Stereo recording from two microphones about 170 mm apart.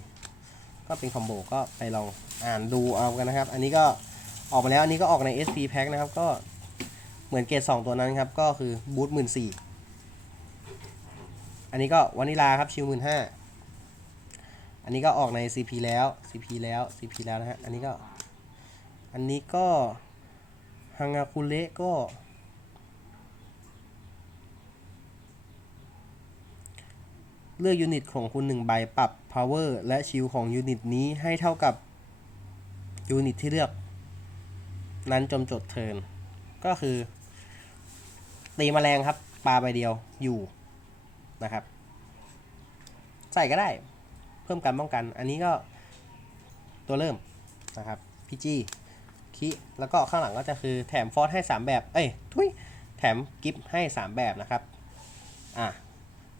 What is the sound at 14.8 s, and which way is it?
Speech, 15° left (ahead or behind).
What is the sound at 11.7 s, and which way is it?
Speech, 10° left (ahead or behind).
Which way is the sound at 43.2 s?
20° left (ahead or behind).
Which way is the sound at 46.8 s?
10° left (ahead or behind).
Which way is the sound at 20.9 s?
15° left (ahead or behind).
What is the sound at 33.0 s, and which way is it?
Speech, 15° left (ahead or behind).